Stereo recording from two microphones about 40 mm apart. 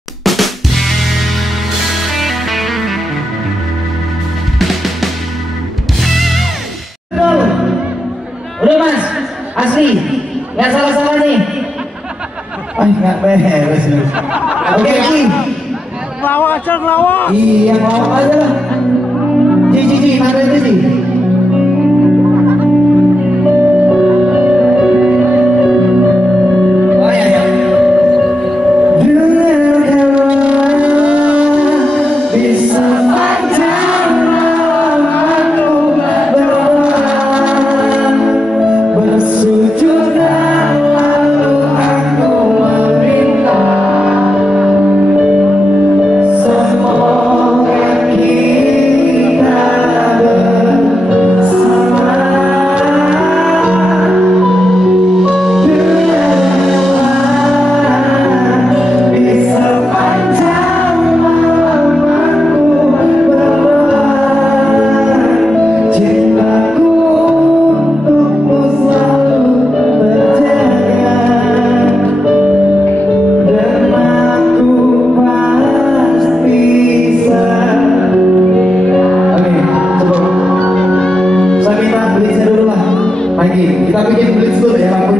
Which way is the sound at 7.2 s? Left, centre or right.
Right.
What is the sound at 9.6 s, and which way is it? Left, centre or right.
A woman's voice, right.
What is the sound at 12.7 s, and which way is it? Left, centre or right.
A man's voice, right.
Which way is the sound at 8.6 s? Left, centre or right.
Right.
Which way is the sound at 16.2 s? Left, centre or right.
Left.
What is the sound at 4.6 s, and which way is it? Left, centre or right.
Music, centre.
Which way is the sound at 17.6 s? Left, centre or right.
Right.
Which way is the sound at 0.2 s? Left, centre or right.
Centre.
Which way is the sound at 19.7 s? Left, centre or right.
Right.